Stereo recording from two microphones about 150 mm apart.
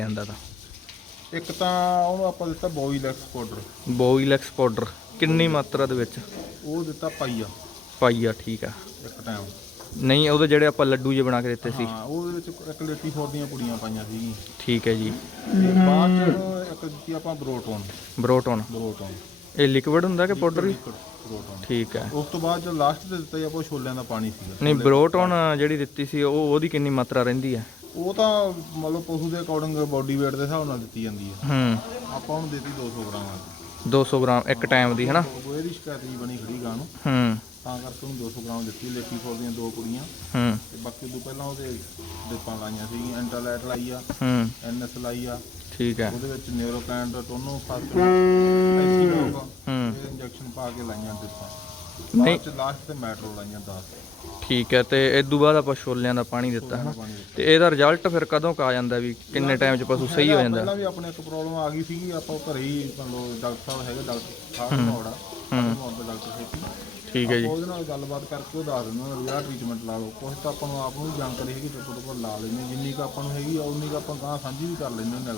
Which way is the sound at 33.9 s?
10° left (ahead or behind).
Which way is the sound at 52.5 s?
20° left (ahead or behind).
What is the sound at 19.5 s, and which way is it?
Speech, 10° left (ahead or behind).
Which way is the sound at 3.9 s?
5° left (ahead or behind).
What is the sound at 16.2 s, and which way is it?
Speech, 25° left (ahead or behind).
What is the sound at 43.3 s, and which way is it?
Speech, 25° left (ahead or behind).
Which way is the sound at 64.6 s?
10° left (ahead or behind).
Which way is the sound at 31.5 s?
5° left (ahead or behind).